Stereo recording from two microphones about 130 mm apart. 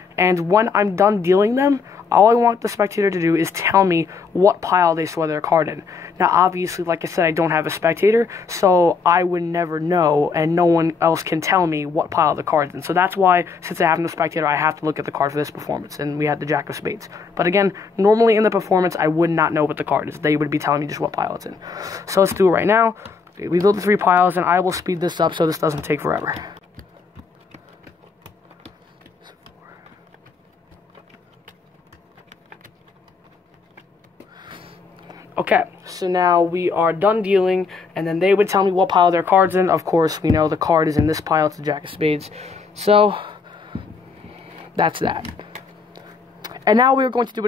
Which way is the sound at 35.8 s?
30° right (ahead or behind).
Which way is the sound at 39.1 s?
15° right (ahead or behind).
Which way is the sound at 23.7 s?
20° right (ahead or behind).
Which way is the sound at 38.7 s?
35° right (ahead or behind).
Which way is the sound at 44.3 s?
40° right (ahead or behind).